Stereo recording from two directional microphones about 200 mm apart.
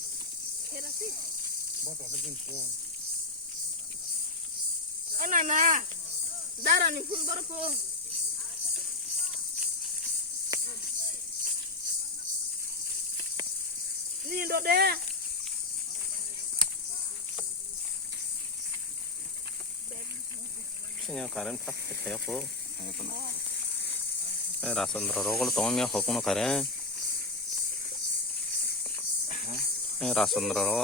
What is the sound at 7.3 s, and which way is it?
Speech, 35° right (ahead or behind).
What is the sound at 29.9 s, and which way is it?
Speech, 5° left (ahead or behind).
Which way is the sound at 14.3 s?
50° right (ahead or behind).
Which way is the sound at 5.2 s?
40° right (ahead or behind).